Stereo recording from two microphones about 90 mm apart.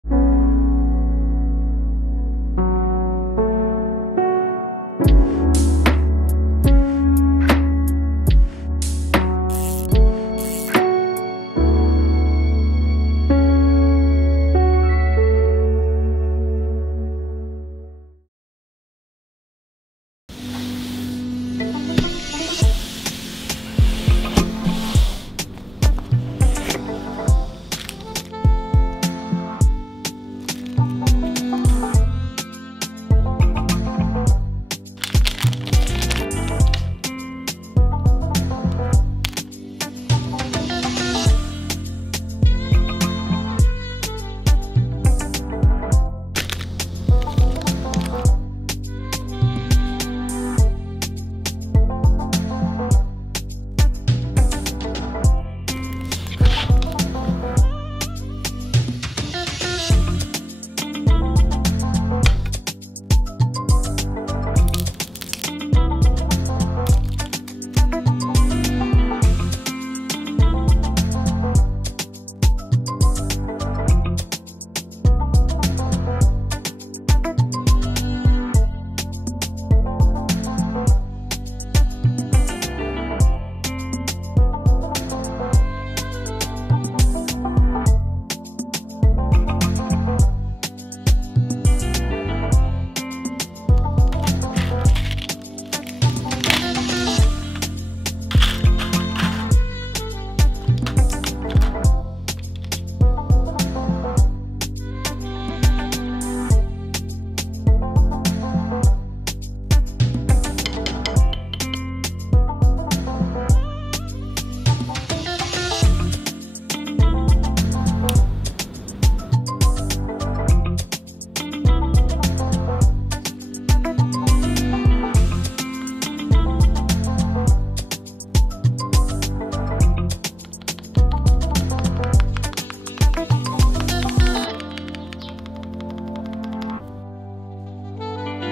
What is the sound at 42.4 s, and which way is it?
Music, 20° left (ahead or behind).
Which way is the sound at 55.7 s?
10° left (ahead or behind).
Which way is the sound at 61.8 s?
20° right (ahead or behind).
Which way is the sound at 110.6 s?
Centre (ahead or behind).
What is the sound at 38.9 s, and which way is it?
Music, centre (ahead or behind).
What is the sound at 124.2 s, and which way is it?
Music, centre (ahead or behind).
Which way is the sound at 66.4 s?
20° right (ahead or behind).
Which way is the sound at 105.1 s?
20° right (ahead or behind).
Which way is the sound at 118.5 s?
Centre (ahead or behind).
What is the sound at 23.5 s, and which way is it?
Music, centre (ahead or behind).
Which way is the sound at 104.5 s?
Centre (ahead or behind).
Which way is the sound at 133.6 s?
Centre (ahead or behind).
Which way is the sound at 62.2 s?
Centre (ahead or behind).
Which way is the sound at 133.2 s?
20° left (ahead or behind).